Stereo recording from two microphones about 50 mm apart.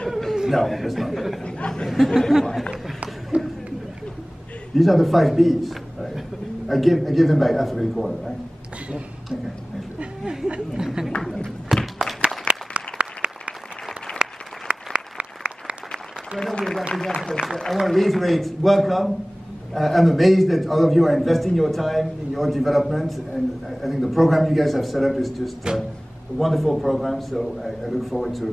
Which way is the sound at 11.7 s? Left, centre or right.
Centre.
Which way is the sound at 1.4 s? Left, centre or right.
Centre.